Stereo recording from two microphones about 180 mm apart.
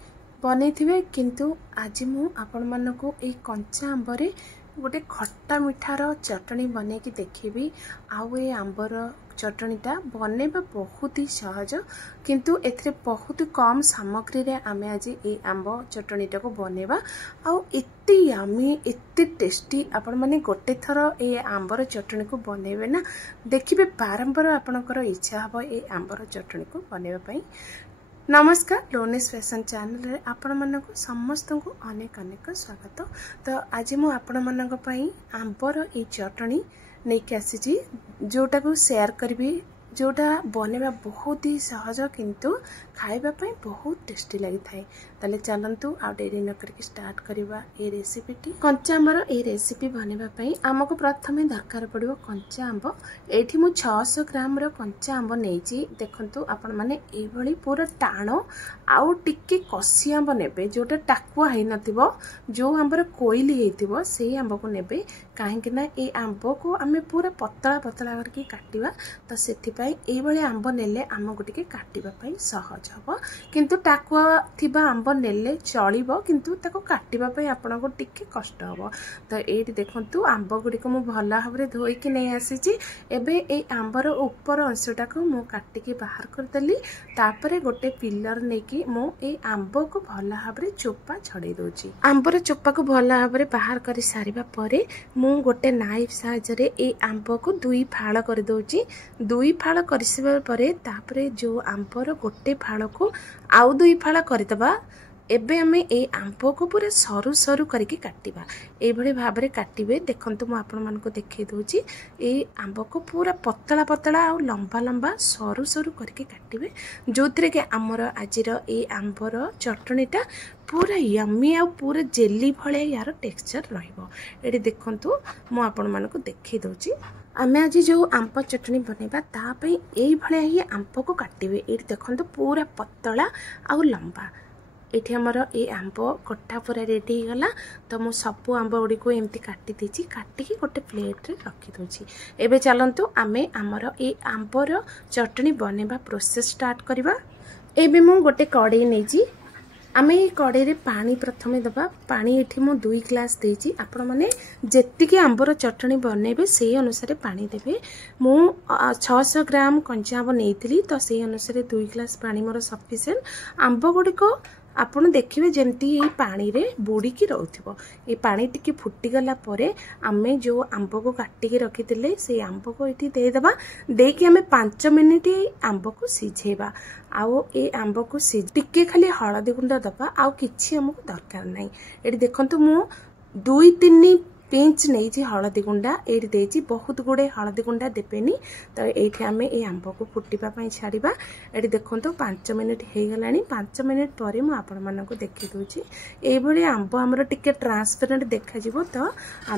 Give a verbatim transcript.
बनई किंतु आज मु आपण मानकु ए कंचा आंबरे गोटे खट्टा मिठार चटनी बने की देखिबी। आउ ए आंबर चटनीटा बनैबा बहुत ही सहज किंतु एथरे बहुत कम सामग्री रे आमे आज ए आंब चटनीटा को बनैबा। आउ एते यामी एते टेस्टी आपण माने गोटे थर ए आंबर चटनी को बनैबे ना देखिबे बारंबार आपनकर इच्छा हबो ए आंबर चटनी को बनैबा पई। नमस्कार, लोनेस फैशन चैनल रे आपण मानक समस्त को अनेक अनेक स्वागत। तो आज मु आपण मानक पई आंबर ए चटनी नेकी आसी जोटा को शेयर करबी, जोटा बनेबा बहुत ही सहज किंतु खाइबा पई बहुत टेस्टी लगी थाए। ताले चलंतु आ डेरी न करके स्टार्ट करबा ए रेसिपी टी। कंचा आंबर ए रेसिपी बनेबा पई हमको प्रथमे दरकार पड़िबो कंचा आंब। एठी मु छह सौ ग्राम रो कंचा आंब नेची। देखंतु आपण माने एई भली पूरा टाणो आउ टिके कसी आंब नेबे, जोटा टाकुआ है नथिबो, जो आंबर कोइली हेतिबो सेही आंब को नेबे। काहे ना ए आंब को आमे पूरा पतला पतला करके काटिबा, तो सेथि पई एई भली आंब नेले हमको टिके काटिबा पई सहज हबो। किंतु टाकुआ थिबा आंब नेले चलिबो, किंतु ताको काटिबा पई आपण को टिके कष्ट हबो। तो एठी देखंतु आंब गुडी को मु भला हबरे धोई कि नै आसीची। एबे ए आंबर ऊपर अंशटा को मु काटि के बाहर कर देली। तापरे गोटे पिलर नेकी मु ए आंब को भला हबरे चोपा छडै दोची। आंबर चोपा को भला हबरे बाहर करि सारिबा परे मु गोटे नाइफ साहाय्य ए आंब को दुई फाळ कर दोची। दुई फाळ करसिबा परे तापरे जो आंबर गोटे फाळ को आउ दुई फाळ करदबा। एबे हमें ए आंब को पूरा सरू सरू करके काटिबा। ए भली भाबरे काटिबे। देखंतु मु आपण मानको देखै दोची। ए आंब को पूरा पतला पतला आ लंबा लंबा सरू सरू करके काटिबे, जोथरे के हमर आजिर ए आंबर चटनीटा पूरा यम्मी आ पूरा जेली भले यार टेक्सचर रहिबो। एडी देखंतु मु आपण मानको देखै दोची। आमे आज जो आंब चटनी बनेबा ता पई एई भले ही आंब को काटिबे। एडी देखंतु पूरा पतला आ लंबा। एठी हमर ए आंब कट्टा पूरा रेडी हो गला। तो मु सबु आंब गुडी को एमती काटी देची, काटी के गोटे प्लेट रे रखी दोची। एबे चलंतु आमे हमर ए आंबर चटनी बनेबा प्रोसेस स्टार्ट करबा। एबे मु गोटे कढ़ाई नेची। आमे ए कढ़ाई रे पानी प्रथमे दबा। पानी एठी मु दुई ग्लास देची। आपण माने जेत्ती के आंबर चटनी बनेबे सेही अनुसार पानी देबे। मु छह सौ ग्राम कंचा आंब नेइथिली, तो सेही अनुसार दुई ग्लास पानी मोर सफिशिएंट। आंब गुडी को आपण देखिबे जेमती ए पानी रे बुड़ी की रहउथिबो। ए पानी टिके फुटी गला परे आमे जो आंब को काटी के रखितिले से आंब को एठी दे देबा। दे के हमें पाँच मिनिट आंब को सिझेबा। आउ ए आंब को सिझ टिके खाली हळदी गुंड दबा, आउ किछि हमको दरकार नै। एठी देखंतु मु दुई तीन पिंच नहीं हलदी गुंडा एठी देची। बहुत गुड़े हलदी गुंडा देपेनी। तो ये आम ए आंब को फुटापी छाड़ा। ये देखो पांच मिनिट हो गला। पांच मिनिट पर मुझे देखी दूसरी ये आंब आमर टिके ट्रांसपेरेंट देखा। तो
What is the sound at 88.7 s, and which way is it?
A woman's voice, 15° left (ahead or behind).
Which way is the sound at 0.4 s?
20° left (ahead or behind).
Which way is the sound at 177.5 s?
15° left (ahead or behind).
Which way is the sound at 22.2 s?
15° left (ahead or behind).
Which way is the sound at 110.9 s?
10° left (ahead or behind).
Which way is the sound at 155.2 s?
10° left (ahead or behind).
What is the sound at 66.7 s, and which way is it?
Speech, 15° left (ahead or behind).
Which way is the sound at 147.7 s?
25° left (ahead or behind).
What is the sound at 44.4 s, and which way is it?
A woman's voice, 20° left (ahead or behind).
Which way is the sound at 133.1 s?
10° left (ahead or behind).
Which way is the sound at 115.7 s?
Centre (ahead or behind).